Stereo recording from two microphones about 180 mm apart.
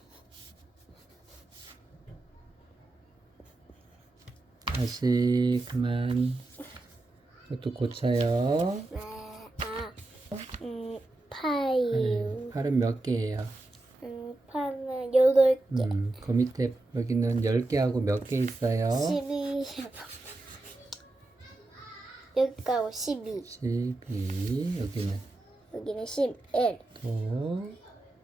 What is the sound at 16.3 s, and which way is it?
Speech, 20° right (ahead or behind).